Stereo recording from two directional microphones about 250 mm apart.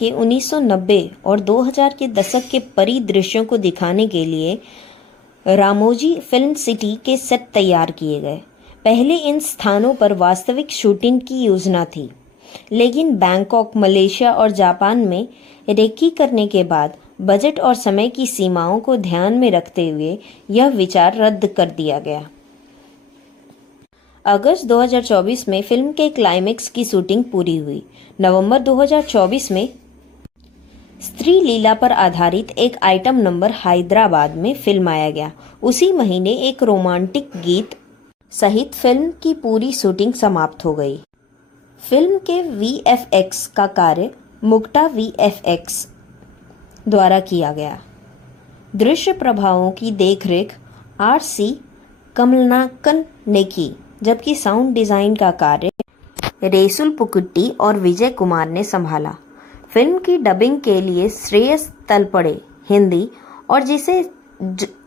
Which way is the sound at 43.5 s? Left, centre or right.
Left.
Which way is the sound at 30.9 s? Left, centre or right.
Left.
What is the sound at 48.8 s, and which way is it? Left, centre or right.
A woman's voice, left.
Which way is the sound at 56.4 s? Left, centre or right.
Centre.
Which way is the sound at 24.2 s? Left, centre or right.
Left.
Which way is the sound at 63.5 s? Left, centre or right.
Centre.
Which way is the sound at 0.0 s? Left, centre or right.
Left.